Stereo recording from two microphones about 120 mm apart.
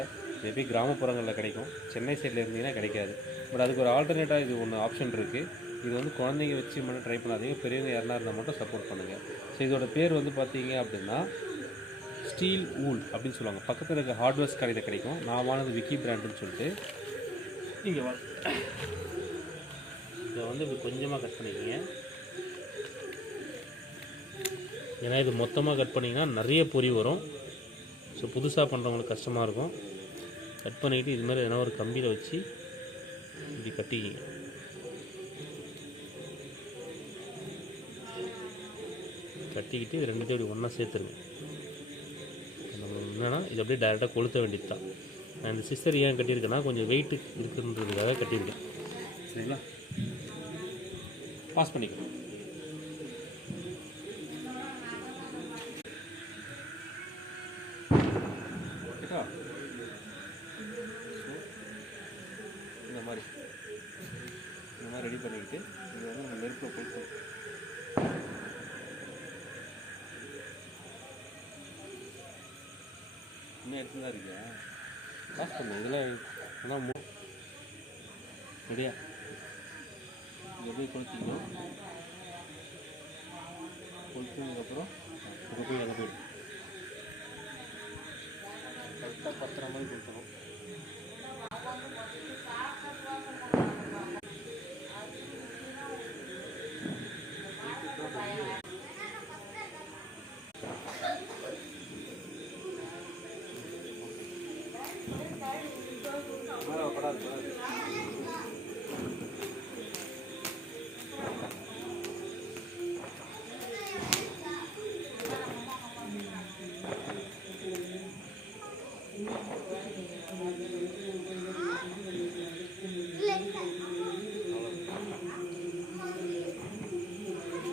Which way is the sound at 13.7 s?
30° left (ahead or behind).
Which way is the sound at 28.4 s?
75° left (ahead or behind).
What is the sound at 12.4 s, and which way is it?
A man's voice, 35° left (ahead or behind).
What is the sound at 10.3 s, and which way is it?
A man's voice, 35° left (ahead or behind).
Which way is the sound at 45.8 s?
70° left (ahead or behind).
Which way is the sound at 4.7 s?
40° left (ahead or behind).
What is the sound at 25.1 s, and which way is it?
A man's voice, 75° left (ahead or behind).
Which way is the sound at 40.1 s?
60° left (ahead or behind).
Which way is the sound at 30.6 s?
80° left.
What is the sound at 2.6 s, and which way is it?
Speech, 25° left (ahead or behind).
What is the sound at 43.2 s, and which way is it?
Speech, 65° left (ahead or behind).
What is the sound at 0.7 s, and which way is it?
A man's voice, 30° left (ahead or behind).